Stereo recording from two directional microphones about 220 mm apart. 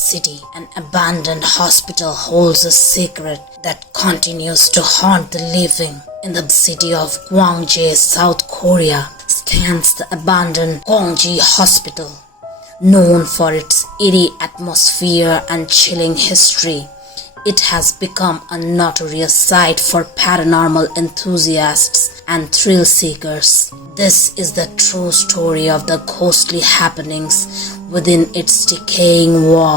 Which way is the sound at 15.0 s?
15° left (ahead or behind).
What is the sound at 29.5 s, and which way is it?
Music, 25° left (ahead or behind).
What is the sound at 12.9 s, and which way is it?
Speech, 20° left (ahead or behind).